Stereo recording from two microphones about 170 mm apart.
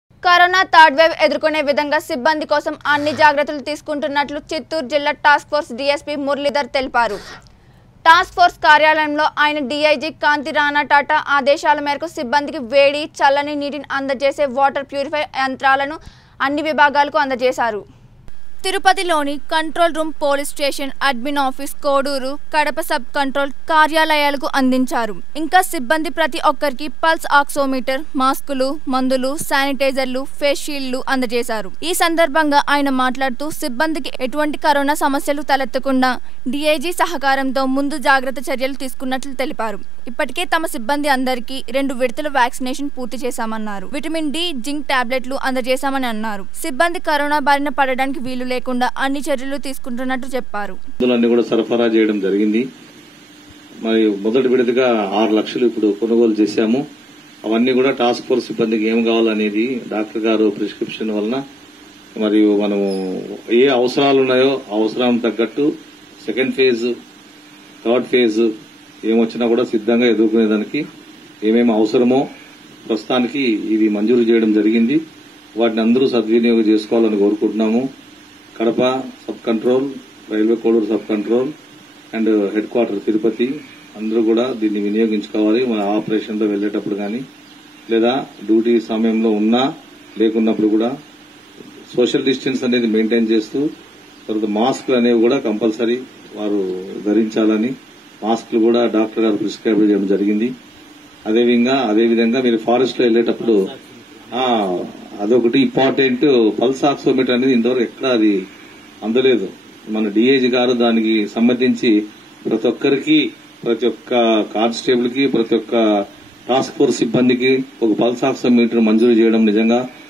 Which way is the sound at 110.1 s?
20° right (ahead or behind).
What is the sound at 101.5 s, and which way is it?
A man's voice, 20° right (ahead or behind).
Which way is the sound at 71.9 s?
15° right (ahead or behind).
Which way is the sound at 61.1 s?
15° right (ahead or behind).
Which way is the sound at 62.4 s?
15° right (ahead or behind).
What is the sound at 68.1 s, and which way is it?
A man's voice, 20° right (ahead or behind).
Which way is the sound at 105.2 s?
25° right (ahead or behind).